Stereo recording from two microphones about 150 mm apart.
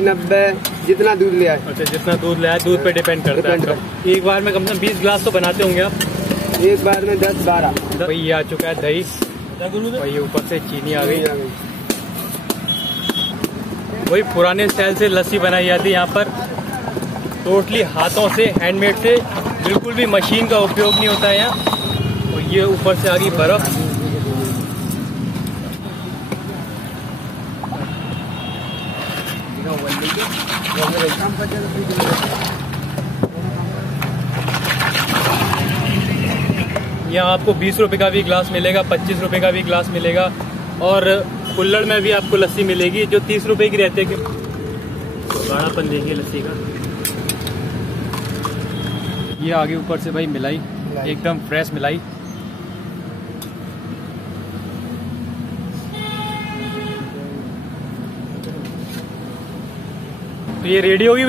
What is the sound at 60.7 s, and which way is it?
Speech, 5° right (ahead or behind).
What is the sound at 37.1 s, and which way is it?
Speech, centre (ahead or behind).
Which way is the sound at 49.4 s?
Centre (ahead or behind).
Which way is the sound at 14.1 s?
Centre (ahead or behind).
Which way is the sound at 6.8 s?
80° right.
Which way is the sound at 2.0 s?
5° left (ahead or behind).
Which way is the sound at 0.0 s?
90° right.